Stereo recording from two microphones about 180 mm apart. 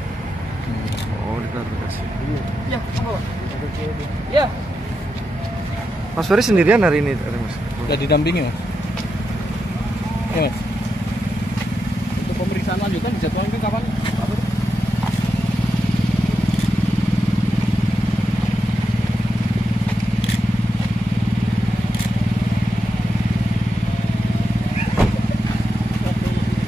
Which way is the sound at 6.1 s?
Centre (ahead or behind).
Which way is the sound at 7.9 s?
65° left (ahead or behind).